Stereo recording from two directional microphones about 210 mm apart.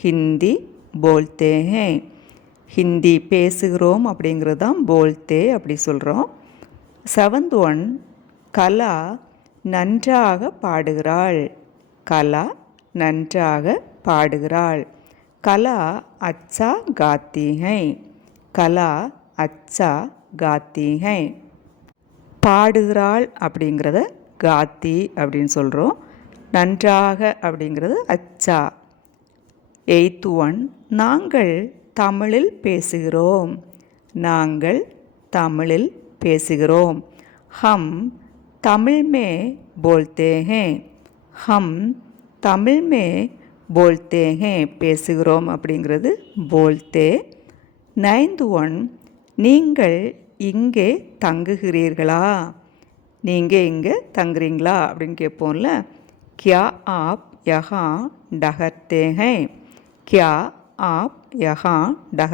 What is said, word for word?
ஹிந்தி போல்தே ஹேன். ஹிந்தி பேசுகிறோம் அப்படிங்கிறது தான் போல்தே அப்படி சொல்கிறோம். செவன்த் ஒன், கலா நன்றாக பாடுகிறாள். கலா நன்றாக பாடுகிறாள். கலா அச்சா காத்தி ஹை. கலா அச்சா காத்தி ஹை. பாடுகிறாள் அப்படிங்கிறத காத்தி அப்படின்னு சொல்கிறோம். நன்றாக அப்படிங்கிறது அச்சா. எய்த் ஒன், நாங்கள் தமிழில் பேசுகிறோம். நாங்கள் தமிழில் பேசுகிறோம். ஹம் தமிழ் மே போல்தே ஹேன். ஹம் தமிழ் மே போல்தே ஹேன். பேசுகிறோம் அப்படிங்கிறது போல்தே. நைன்த் ஒன், நீங்கள் இங்கே தங்குகிறீர்களா. நீங்கள் இங்கே தங்குறீங்களா அப்படின்னு கேட்போம்ல. கியா ஆப் யஹா டஹர்தே ஹேன். கியா ஆப் யஹா டஹர்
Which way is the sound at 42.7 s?
40° left (ahead or behind).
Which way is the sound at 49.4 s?
25° left (ahead or behind).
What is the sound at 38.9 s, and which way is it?
A woman's voice, 40° left (ahead or behind).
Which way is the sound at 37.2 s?
40° left (ahead or behind).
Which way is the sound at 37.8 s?
25° left (ahead or behind).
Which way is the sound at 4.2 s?
35° left (ahead or behind).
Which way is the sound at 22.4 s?
40° left (ahead or behind).